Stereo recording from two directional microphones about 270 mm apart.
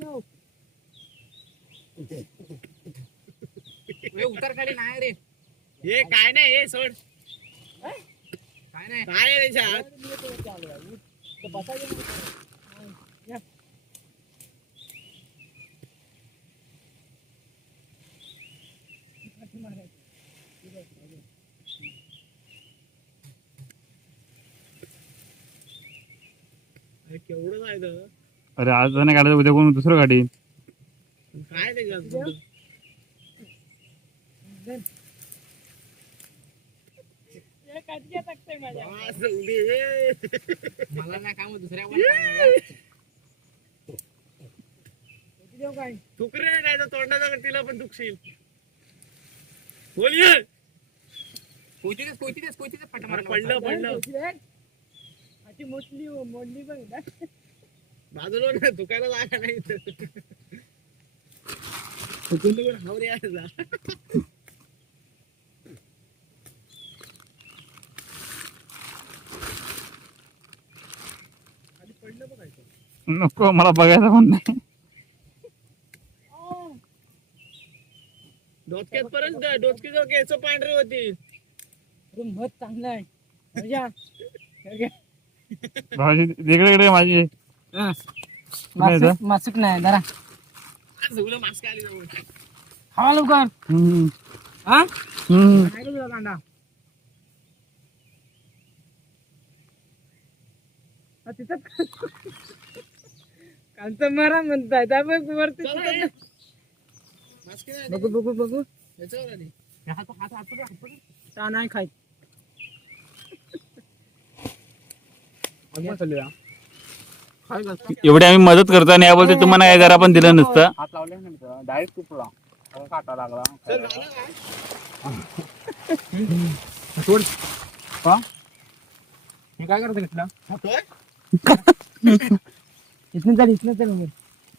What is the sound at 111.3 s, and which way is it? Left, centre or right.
Speech, centre.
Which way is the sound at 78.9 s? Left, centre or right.
Right.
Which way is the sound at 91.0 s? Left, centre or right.
Right.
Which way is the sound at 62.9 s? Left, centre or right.
Right.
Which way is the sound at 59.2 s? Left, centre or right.
Right.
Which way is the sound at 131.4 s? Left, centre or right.
Centre.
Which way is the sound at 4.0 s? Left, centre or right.
Right.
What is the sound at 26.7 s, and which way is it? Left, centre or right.
Speech, right.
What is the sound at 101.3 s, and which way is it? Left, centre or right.
Speech, centre.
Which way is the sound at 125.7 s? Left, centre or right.
Centre.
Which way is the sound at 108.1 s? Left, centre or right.
Centre.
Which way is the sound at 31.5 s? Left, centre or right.
Right.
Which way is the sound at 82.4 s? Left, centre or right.
Centre.